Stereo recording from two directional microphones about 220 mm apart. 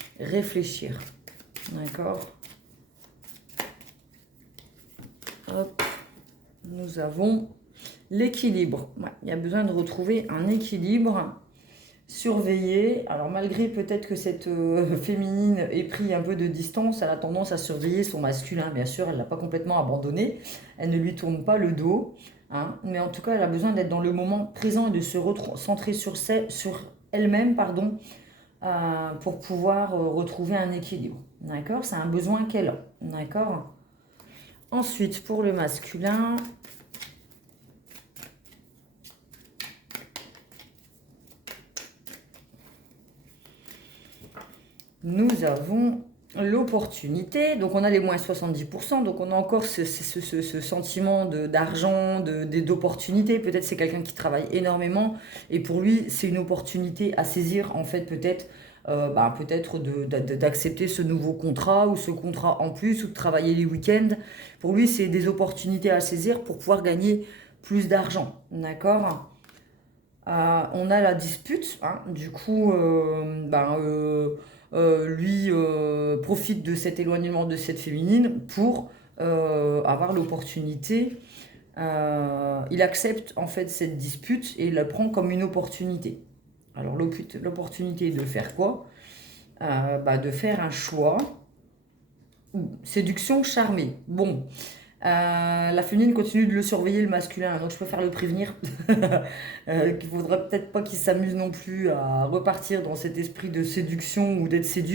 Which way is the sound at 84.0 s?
45° right (ahead or behind).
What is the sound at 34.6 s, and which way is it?
Speech, 50° right (ahead or behind).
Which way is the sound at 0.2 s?
50° right (ahead or behind).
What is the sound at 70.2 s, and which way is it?
Speech, 45° right (ahead or behind).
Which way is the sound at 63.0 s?
50° right (ahead or behind).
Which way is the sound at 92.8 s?
50° right (ahead or behind).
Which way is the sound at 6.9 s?
50° right (ahead or behind).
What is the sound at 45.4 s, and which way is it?
Speech, 45° right (ahead or behind).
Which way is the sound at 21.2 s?
45° right (ahead or behind).